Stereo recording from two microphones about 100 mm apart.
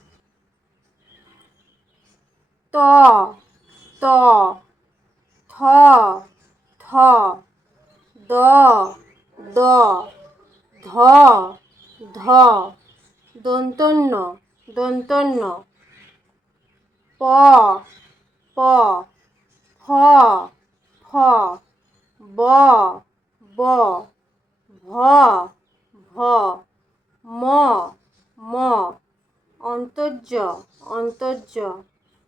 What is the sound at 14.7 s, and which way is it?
Speech, 5° right (ahead or behind).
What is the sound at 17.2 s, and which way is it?
Speech, 10° right (ahead or behind).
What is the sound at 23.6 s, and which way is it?
Speech, centre (ahead or behind).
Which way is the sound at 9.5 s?
30° right (ahead or behind).